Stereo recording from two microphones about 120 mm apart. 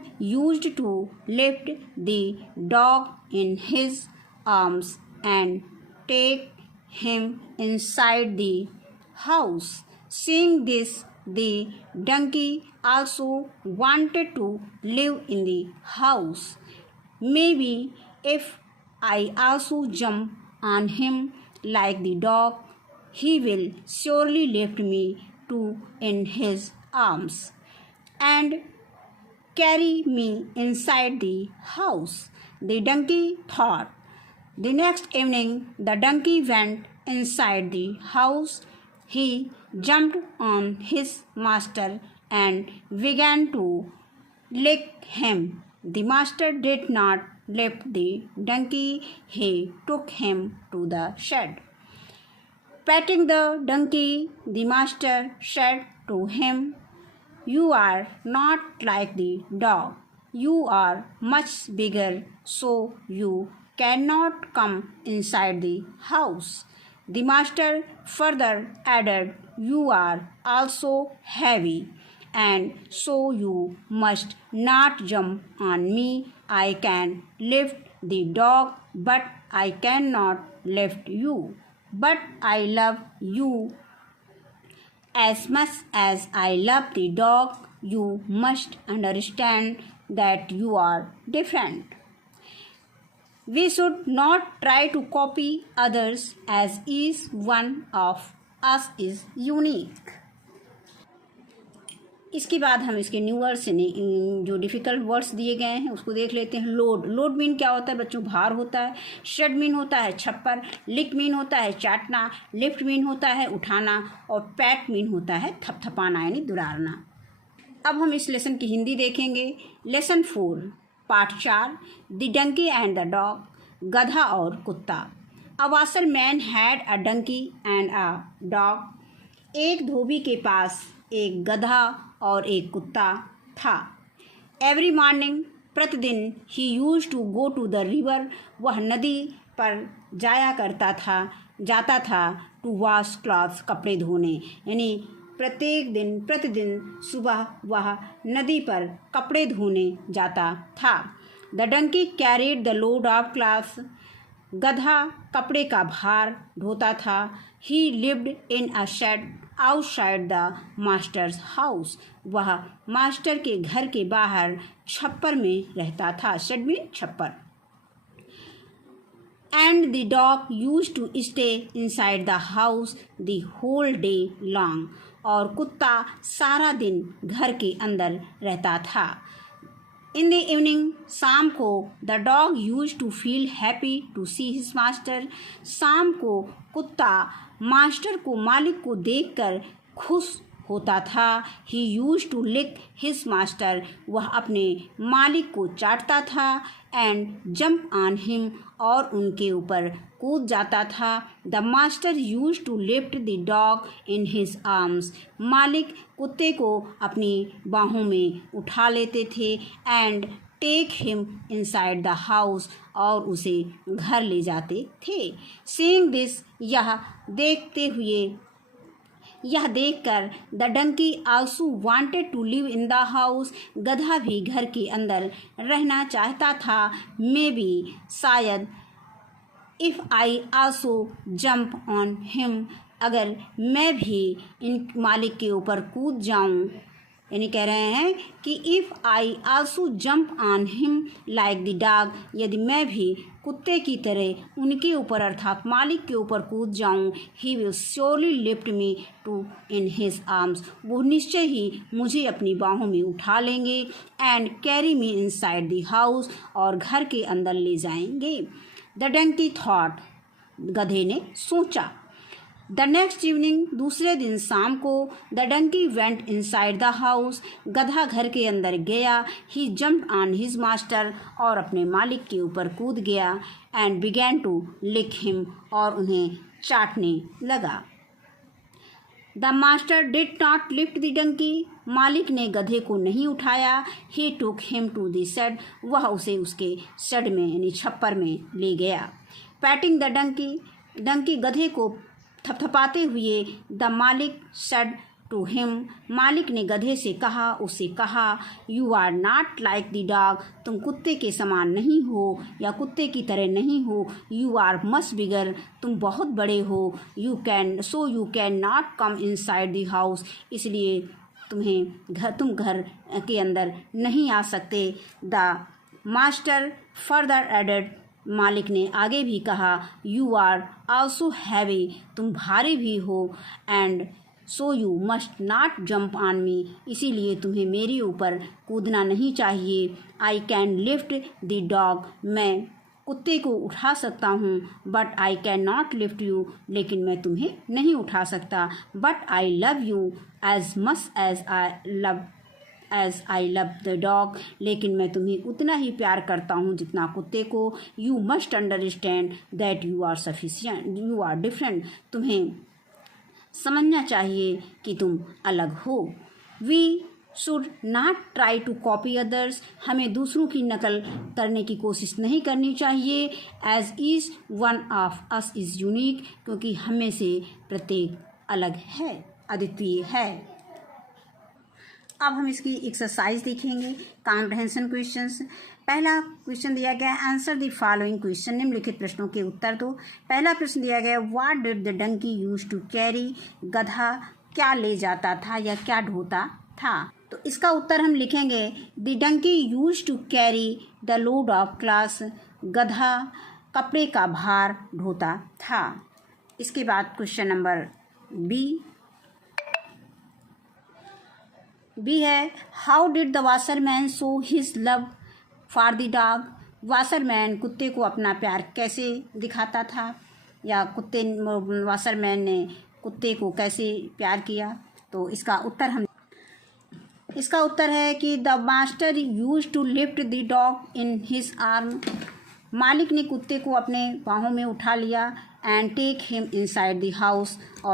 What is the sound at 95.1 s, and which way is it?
A woman's voice, 50° right (ahead or behind).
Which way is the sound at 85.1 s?
45° right (ahead or behind).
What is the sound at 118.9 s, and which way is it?
A woman's voice, 50° right (ahead or behind).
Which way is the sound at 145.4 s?
70° right (ahead or behind).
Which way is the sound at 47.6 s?
45° right (ahead or behind).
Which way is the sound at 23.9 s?
50° right (ahead or behind).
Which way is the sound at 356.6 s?
45° right (ahead or behind).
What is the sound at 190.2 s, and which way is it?
Speech, 50° right (ahead or behind).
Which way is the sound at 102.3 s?
45° right (ahead or behind).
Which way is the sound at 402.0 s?
35° right (ahead or behind).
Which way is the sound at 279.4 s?
45° right (ahead or behind).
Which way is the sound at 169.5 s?
45° right (ahead or behind).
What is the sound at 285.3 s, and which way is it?
A woman's voice, 45° right (ahead or behind).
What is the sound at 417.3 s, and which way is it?
Speech, 30° right (ahead or behind).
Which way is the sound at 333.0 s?
50° right (ahead or behind).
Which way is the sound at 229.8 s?
55° right (ahead or behind).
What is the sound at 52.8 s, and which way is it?
Speech, 40° right (ahead or behind).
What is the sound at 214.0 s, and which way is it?
A woman's voice, 50° right (ahead or behind).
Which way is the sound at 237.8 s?
50° right (ahead or behind).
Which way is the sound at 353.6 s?
45° right (ahead or behind).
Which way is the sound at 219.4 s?
50° right (ahead or behind).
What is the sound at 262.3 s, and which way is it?
A woman's voice, 45° right (ahead or behind).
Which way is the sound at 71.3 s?
45° right (ahead or behind).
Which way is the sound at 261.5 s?
45° right (ahead or behind).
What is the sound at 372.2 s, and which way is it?
A woman's voice, 20° right (ahead or behind).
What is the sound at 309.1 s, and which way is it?
Speech, 45° right (ahead or behind).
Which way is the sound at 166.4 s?
50° right (ahead or behind).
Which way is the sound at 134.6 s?
55° right (ahead or behind).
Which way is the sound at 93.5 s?
45° right (ahead or behind).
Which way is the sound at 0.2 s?
45° right (ahead or behind).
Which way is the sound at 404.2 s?
45° right (ahead or behind).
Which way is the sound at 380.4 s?
25° right (ahead or behind).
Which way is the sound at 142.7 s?
55° right (ahead or behind).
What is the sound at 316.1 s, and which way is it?
Speech, 40° right (ahead or behind).